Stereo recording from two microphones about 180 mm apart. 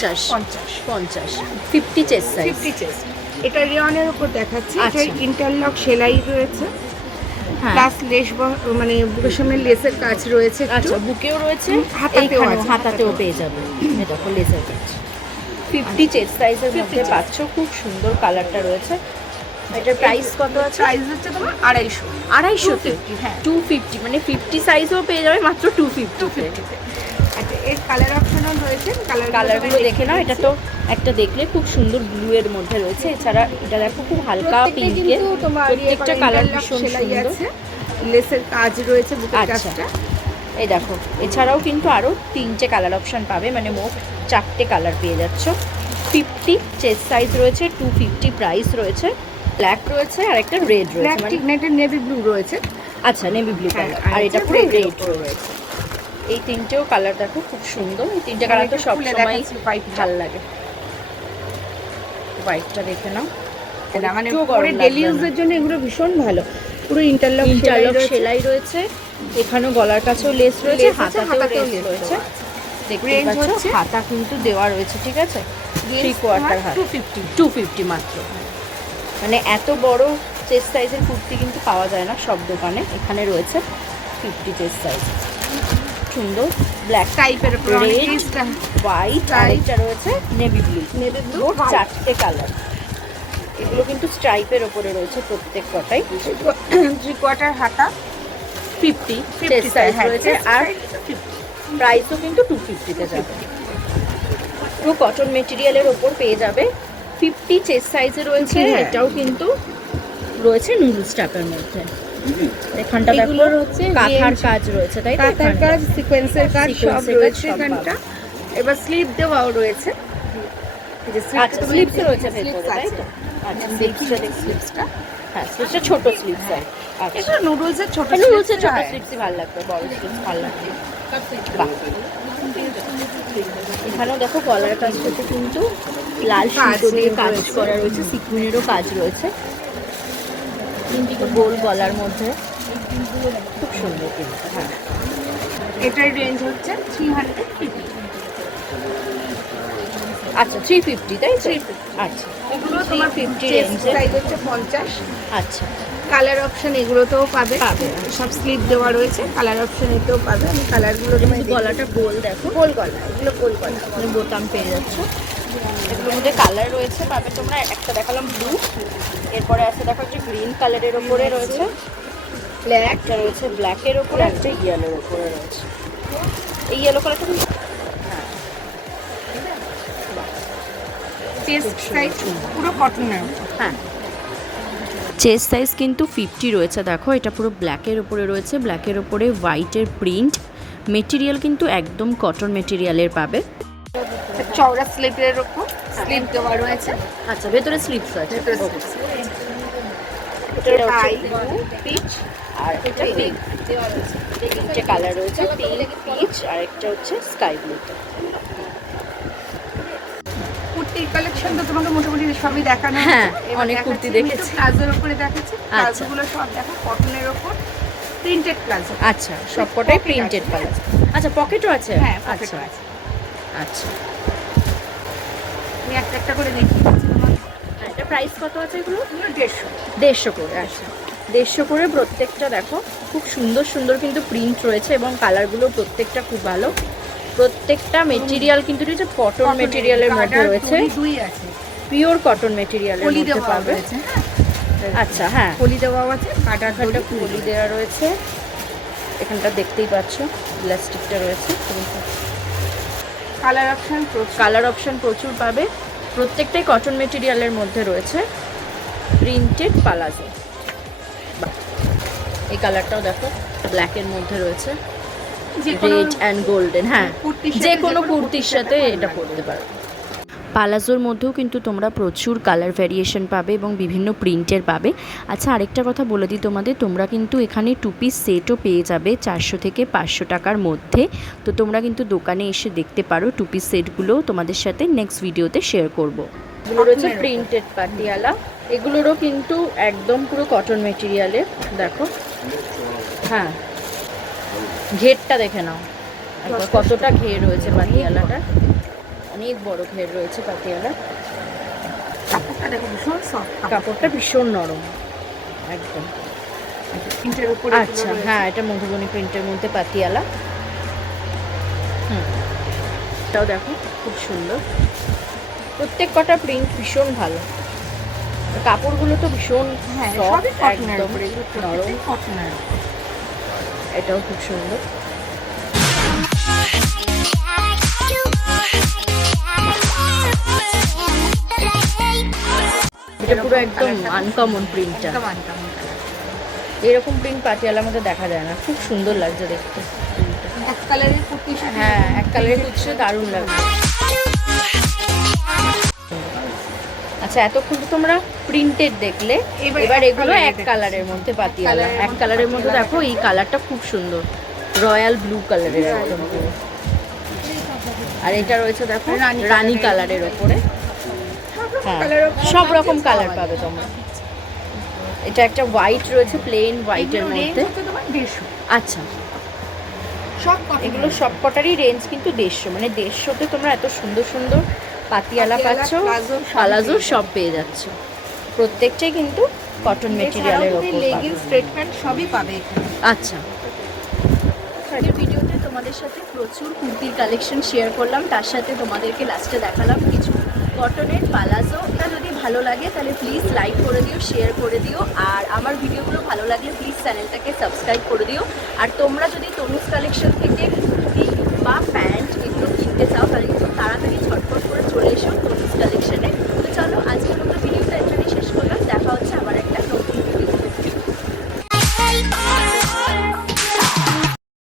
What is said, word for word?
পঞ্চাশ পঞ্চাশ fifty chest size fifty chest এটা রেয়নের উপর দেখাচ্ছি এটা ইন্টারলক সেলাই রয়েছে প্লাস লেস মানে বুকের সামনে লেসের কাজ রয়েছে আচ্ছা বুকেও রয়েছে হাতাতেও আছে হাতাতেও পেয়ে যাবে এটা দেখো লেসের কাজ ফিফটি চেস্ট সাইজের মধ্যে পাচ্ছ খুব সুন্দর কালারটা রয়েছে এটার প্রাইস কত আছে প্রাইস হচ্ছে তোমার আড়াইশো আড়াইশো ফিফটি হ্যাঁ টু ফিফটি মানে ফিফটি সাইজও পেয়ে যাবে মাত্র টু ফিফটি ফিফটিতে আচ্ছা এর কালার অপশনও রয়েছে কালার কালারগুলো দেখে নাও এটা তো একটা দেখলে খুব সুন্দর ব্লু এর মধ্যে রয়েছে এছাড়া এটা দেখো খুব হালকা পিঙ্কে প্রত্যেকটা কালার ভীষণ সুন্দর লেসের কাজ রয়েছে বুকের কাজটা এই দেখো এছাড়াও কিন্তু আরও তিনটে কালার অপশন পাবে মানে মোট চারটে কালার পেয়ে যাচ্ছ ফিফটি চেস্ট সাইজ রয়েছে টু ফিফটি প্রাইস রয়েছে ব্ল্যাক রয়েছে আর একটা রেড রয়েছে মানে এটা নেভি ব্লু রয়েছে আচ্ছা নেভি ব্লু কালার আর এটা পুরো রেড রয়েছে এই তিনটেও কালার দেখো খুব সুন্দর এই তিনটে কালার তো সব সময় হোয়াইট ভালো লাগে হোয়াইটটা দেখে নাও এটা মানে পুরো ডেইলি ইউজের জন্য এগুলো ভীষণ ভালো পুরো ইন্টারলক ইন্টারলক সেলাই রয়েছে এখানেও গলার কাছেও লেস রয়েছে হাতাতেও লেস রয়েছে দেখতে পাচ্ছ হাতা কিন্তু দেওয়া রয়েছে ঠিক আছে থ্রি কোয়ার্টার হাত টু ফিফটি টু ফিফটি মাত্র মানে এত বড় চেস্ট সাইজের কুর্তি কিন্তু পাওয়া যায় না সব দোকানে এখানে রয়েছে ফিফটি চেস্ট সাইজ সুন্দর ব্ল্যাক টাইপের রেড হোয়াইট আর এটা রয়েছে নেভি ব্লু নেভি ব্লু চারটে কালার এগুলো কিন্তু স্ট্রাইপের ওপরে রয়েছে প্রত্যেক কটাই থ্রি কোয়ার্টার হাতা ফিফটি চেস্ট সাইজ রয়েছে আর প্রাইসও কিন্তু টু ফিফটিতে যাবে পুরো কটন মেটেরিয়ালের ওপর পেয়ে যাবে ফিফটি চেস্ট সাইজে রয়েছে এটাও কিন্তু রয়েছে নুডলস টাইপের মধ্যে এখানটা দেখো হচ্ছে কাঁথার কাজ রয়েছে তাই কাঁথার কাজ সিকোয়েন্সের কাজ সব রয়েছে এখানটা এবার স্লিপ দেওয়াও রয়েছে এই যে স্লিপস রয়েছে ভেতরে তাই তো আচ্ছা স্লিপসটা দেখ স্লিপসটা হ্যাঁ স্লিপসটা ছোট স্লিপস হয় আচ্ছা এটা নুডলসের ছোট নুডলসের ছোট স্লিপসই ভালো লাগবে বড় স্লিপস ভালো লাগবে এখানেও দেখো গলার কাজটাতে কিন্তু লাল সুতো দিয়ে কাজ করা রয়েছে সিকুইনেরও কাজ রয়েছে গোল গলার মধ্যে খুব সুন্দর কিন্তু হ্যাঁ এটার রেঞ্জ হচ্ছে থ্রি হান্ড্রেড ফিফটি আচ্ছা থ্রি ফিফটি তাই থ্রি আচ্ছা এগুলো তোমার ফিফটি রেঞ্জ সাইজ হচ্ছে পঞ্চাশ আচ্ছা কালার অপশন এগুলোতেও পাবে পাবে সব স্লিপ দেওয়া রয়েছে কালার অপশন এতেও পাবে আমি কালারগুলো তোমার গলাটা গোল দেখো গোল গলা এগুলো গোল গলা মানে বোতাম পেয়ে যাচ্ছ এগুলোর মধ্যে কালার রয়েছে পাবে তোমরা একটা দেখালাম ব্লু এরপরে আছে দেখো একটা গ্রিন কালারের ওপরে রয়েছে ব্ল্যাকটা রয়েছে ব্ল্যাকের ওপরে একটা ইয়েলোর ওপরে রয়েছে এই ইয়েলো কালারটা হ্যাঁ চেস্ট সাইজ পুরো কটনের হ্যাঁ চেস্ট সাইজ কিন্তু ফিফটি রয়েছে দেখো এটা পুরো ব্ল্যাকের ওপরে রয়েছে ব্ল্যাকের ওপরে হোয়াইটের প্রিন্ট মেটেরিয়াল কিন্তু একদম কটন মেটেরিয়ালের পাবে চওড়া স্লিপের উপর স্লিপ দেওয়া রয়েছে আচ্ছা ভেতরে স্লিপস আছে ভেতরে স্লিপস এটা হাই পিচ আর এটা পিঙ্ক দেওয়া রয়েছে তিনটে কালার রয়েছে পিঙ্ক পিচ আর একটা হচ্ছে স্কাই ব্লু কুর্তির কালেকশন তো তোমাকে মোটামুটি সবই দেখানো হয়েছে। হ্যাঁ, অনেক কুর্তি দেখেছি। প্লাজোর উপরে দেখাচ্ছি, প্লাজোগুলো সব দেখো কটনের উপর প্রিন্টেড প্লাজো। আচ্ছা, সবকটাই প্রিন্টেড প্লাজো। আচ্ছা, পকেটও আছে? হ্যাঁ, পকেটও আছে। আচ্ছা, আমি একটা একটা করে দেখি তোমার। এটা প্রাইস কত আছে এগুলো? দেড়শো দেড়শো করে। আচ্ছা, দেড়শো করে প্রত্যেকটা। দেখো খুব সুন্দর সুন্দর কিন্তু প্রিন্ট রয়েছে এবং কালারগুলো প্রত্যেকটা খুব ভালো। প্রত্যেকটা মেটেরিয়াল কিন্তু এটা কটন মেটেরিয়ালের মধ্যে রয়েছে, দুই আছে পিওর কটন মেটেরিয়ালের মধ্যে পাবে। আচ্ছা, হ্যাঁ, পলি দেওয়া আছে, কাটা কাটা পলি দেওয়া রয়েছে। এখানটা দেখতেই পাচ্ছ ইলাস্টিকটা রয়েছে। কালার অপশন কালার অপশন প্রচুর পাবে। প্রত্যেকটাই কটন মেটেরিয়ালের মধ্যে রয়েছে, প্রিন্টেড প্লাজো। এই কালারটাও দেখো ব্ল্যাকের মধ্যে রয়েছে, রেড অ্যান্ড গোল্ডেন। হ্যাঁ, যে কোনো কুর্তির সাথে এটা পরতে পারো। পালাজোর মধ্যেও কিন্তু তোমরা প্রচুর কালার ভ্যারিয়েশন পাবে এবং বিভিন্ন প্রিন্টের পাবে। আচ্ছা, আরেকটা কথা বলে দিই তোমাদের, তোমরা কিন্তু এখানে টু পিস সেটও পেয়ে যাবে চারশো থেকে পাঁচশো টাকার মধ্যে। তো তোমরা কিন্তু দোকানে এসে দেখতে পারো। টু পিস সেটগুলো তোমাদের সাথে নেক্সট ভিডিওতে শেয়ার করব। এগুলো রয়েছে প্রিন্টেড পাটিয়ালা, এগুলোরও কিন্তু একদম পুরো কটন মেটেরিয়ালের। দেখো, হ্যাঁ, ঘেরটা দেখে নাও কতটা ঘের রয়েছে পাটিয়ালাটা, অনেক বড় ঘের রয়েছে পাটিয়ালা। কাপড়টা ভীষণ নরম একদম। আচ্ছা, হ্যাঁ, এটা মধুবনী প্রিন্টের মধ্যে পাটিয়ালা। হুম, এটাও দেখো খুব সুন্দর। প্রত্যেক কটা প্রিন্ট ভীষণ ভালো। কাপড়গুলো তো ভীষণ একদম নরম। এটাও খুব সুন্দর। এটা পুরো একদম আনকমন প্রিন্টটা। এরকম প্রিন্ট পাটিয়ালার মধ্যে দেখা যায় না, খুব সুন্দর লাগছে দেখতে। এক কালারের কুর্তি, হ্যাঁ, এক কালারের কুর্তি দারুণ লাগছে। আচ্ছা, এতক্ষণ তো তোমরা প্রিন্টেড দেখলে, এবার এগুলো এক কালারের মধ্যে পাটিয়ালা। এক কালারের মধ্যে দেখো এই কালারটা খুব সুন্দর, রয়্যাল ব্লু কালারের একদম। আর এটা রয়েছে দেখো রানী কালারের ওপরে। হ্যাঁ, সব রকম কালার পাবে তোমরা। এটা একটা হোয়াইট রয়েছে, প্লেন হোয়াইটের মধ্যে। আচ্ছা, সব এগুলো সব কটারই রেঞ্জ কিন্তু দেড়শো, মানে দেড়শোতে তোমরা এত সুন্দর সুন্দর পাটিয়ালা পাচ্ছ, পালাজো সব পেয়ে যাচ্ছ। প্রত্যেকটাই কিন্তু কটন মেটেরিয়ালের উপর। লেগিংস, স্ট্রেট প্যান্ট সবই পাবে এখানে। আচ্ছা, আগের ভিডিওতে তোমাদের সাথে প্রচুর কুর্তির কালেকশন শেয়ার করলাম, তার সাথে তোমাদেরকে লাস্টে দেখালাম কিছু কটনের পালাজো। এটা যদি ভালো লাগে তাহলে প্লিজ লাইক করে দিও, শেয়ার করে দিও। আর আমার ভিডিওগুলো ভালো লাগলে প্লিজ চ্যানেলটাকে সাবস্ক্রাইব করে দিও। আর তোমরা যদি তনুজ কালেকশন থেকে কুর্তি বা প্যান্ট এগুলো কিনতে চাও তাহলে কিন্তু তাড়াতাড়ি ঝটপট করে চলে এসো তনুজ কালেকশনে। তো চলো, আজকের মতো ভিডিওটা এখানেই শেষ করলাম। দেখা হচ্ছে আবার একটা নতুন ভিডিও।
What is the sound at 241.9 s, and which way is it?
A woman's voice, 5° left (ahead or behind).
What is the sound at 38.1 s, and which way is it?
A woman's voice, 15° right (ahead or behind).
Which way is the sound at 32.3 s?
10° left (ahead or behind).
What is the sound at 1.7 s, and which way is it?
A woman's voice, centre (ahead or behind).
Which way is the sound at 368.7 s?
5° left (ahead or behind).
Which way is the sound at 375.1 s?
5° left (ahead or behind).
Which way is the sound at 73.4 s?
5° left (ahead or behind).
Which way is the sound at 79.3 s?
5° left (ahead or behind).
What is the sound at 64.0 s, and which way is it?
Speech, 5° left (ahead or behind).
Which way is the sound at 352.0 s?
5° left (ahead or behind).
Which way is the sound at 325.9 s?
Centre (ahead or behind).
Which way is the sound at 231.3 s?
10° left (ahead or behind).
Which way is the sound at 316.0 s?
5° left (ahead or behind).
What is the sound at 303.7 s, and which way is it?
Speech, 10° left (ahead or behind).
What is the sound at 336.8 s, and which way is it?
Speech, 5° left (ahead or behind).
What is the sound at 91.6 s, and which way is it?
Speech, 10° left (ahead or behind).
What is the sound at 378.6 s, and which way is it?
A woman's voice, centre (ahead or behind).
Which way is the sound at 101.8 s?
5° left (ahead or behind).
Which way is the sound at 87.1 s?
Centre (ahead or behind).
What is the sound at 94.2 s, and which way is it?
Speech, 5° left (ahead or behind).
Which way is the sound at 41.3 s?
5° left (ahead or behind).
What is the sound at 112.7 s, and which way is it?
Speech, centre (ahead or behind).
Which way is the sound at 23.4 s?
5° left (ahead or behind).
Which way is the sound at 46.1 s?
5° left (ahead or behind).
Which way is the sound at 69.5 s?
5° left (ahead or behind).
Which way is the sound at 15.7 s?
5° left (ahead or behind).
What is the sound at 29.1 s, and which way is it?
Speech, 5° left (ahead or behind).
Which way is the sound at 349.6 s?
5° right (ahead or behind).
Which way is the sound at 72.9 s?
5° right (ahead or behind).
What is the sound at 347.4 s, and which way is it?
Speech, centre (ahead or behind).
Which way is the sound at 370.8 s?
10° left (ahead or behind).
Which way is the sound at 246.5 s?
Centre (ahead or behind).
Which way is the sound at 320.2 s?
10° left (ahead or behind).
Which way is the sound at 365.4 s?
Centre (ahead or behind).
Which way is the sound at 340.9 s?
25° left (ahead or behind).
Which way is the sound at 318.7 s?
5° left (ahead or behind).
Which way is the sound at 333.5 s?
5° left (ahead or behind).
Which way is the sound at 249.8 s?
5° left (ahead or behind).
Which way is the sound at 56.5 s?
5° left (ahead or behind).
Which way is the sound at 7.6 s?
Centre (ahead or behind).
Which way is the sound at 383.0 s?
5° left (ahead or behind).